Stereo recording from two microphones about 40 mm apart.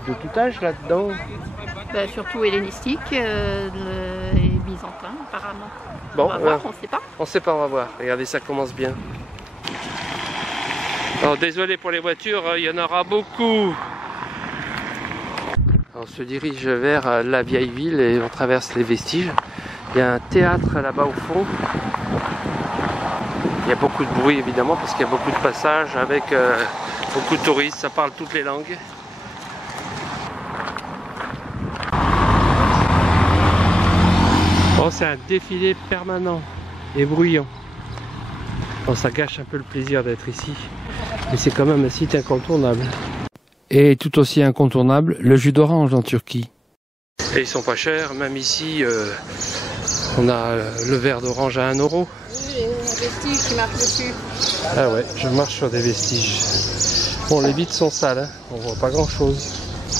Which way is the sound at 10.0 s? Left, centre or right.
Centre.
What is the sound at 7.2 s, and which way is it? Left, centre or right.
Speech, centre.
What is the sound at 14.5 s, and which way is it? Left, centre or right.
Vehicle, right.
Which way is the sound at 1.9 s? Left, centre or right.
Left.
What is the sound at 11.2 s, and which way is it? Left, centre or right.
Speech, right.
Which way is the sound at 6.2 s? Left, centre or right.
Right.